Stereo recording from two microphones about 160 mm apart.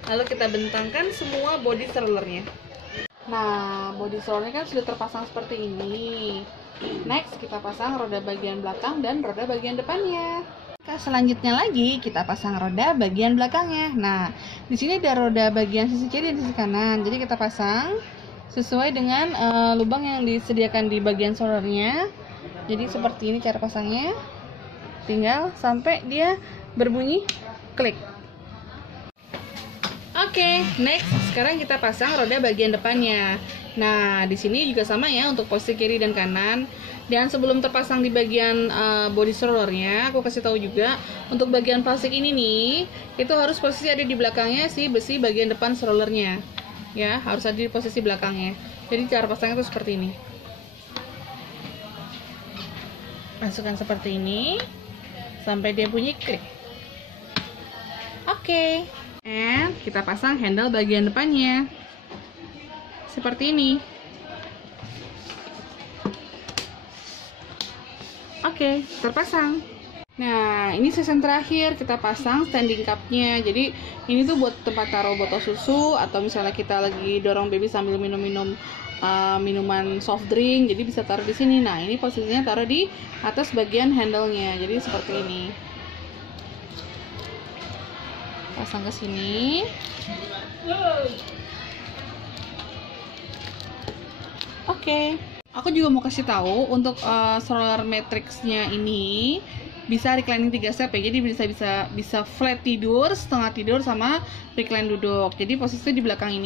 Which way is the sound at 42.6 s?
60° left (ahead or behind).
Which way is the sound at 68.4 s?
45° left (ahead or behind).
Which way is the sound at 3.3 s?
15° left (ahead or behind).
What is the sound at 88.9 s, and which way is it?
Speech, 35° left (ahead or behind).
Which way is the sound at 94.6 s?
40° left (ahead or behind).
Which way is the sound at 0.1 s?
60° left (ahead or behind).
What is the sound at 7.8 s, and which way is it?
A woman's voice, 15° left (ahead or behind).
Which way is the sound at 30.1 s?
50° left (ahead or behind).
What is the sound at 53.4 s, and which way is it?
Speech, 50° left (ahead or behind).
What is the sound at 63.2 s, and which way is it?
A woman's voice, 60° left (ahead or behind).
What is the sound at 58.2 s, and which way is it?
A woman's voice, 50° left (ahead or behind).